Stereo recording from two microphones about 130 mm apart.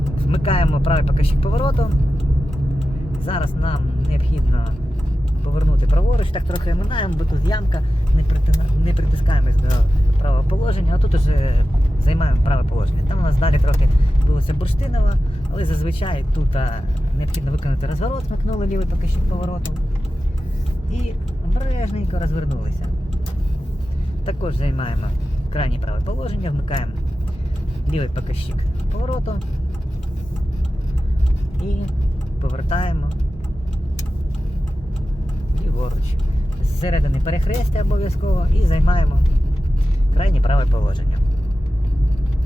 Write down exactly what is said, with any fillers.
Вмикаємо правий показчик повороту. Зараз нам необхідно повернути праворуч, так трохи минаємо, бо тут ямка, не, притина... не притискаємось до правого положення, а тут вже займаємо праве положення. Там у нас далі трохи вулиця Бурштинова, але зазвичай тут а, необхідно виконати розворот, вмикнули лівий показчик повороту і обережненько розвернулися. Також займаємо крайнє праве положення, вмикаємо лівий показчик повороту і повертаємо ліворуч. Зсередини перехрестя обов'язково і займаємо крайнє праве положення.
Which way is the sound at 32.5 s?
50° left (ahead or behind).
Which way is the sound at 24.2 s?
45° left (ahead or behind).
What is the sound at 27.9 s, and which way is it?
Speech, 50° left (ahead or behind).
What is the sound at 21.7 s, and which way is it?
Speech, 50° left (ahead or behind).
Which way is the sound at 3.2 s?
45° left (ahead or behind).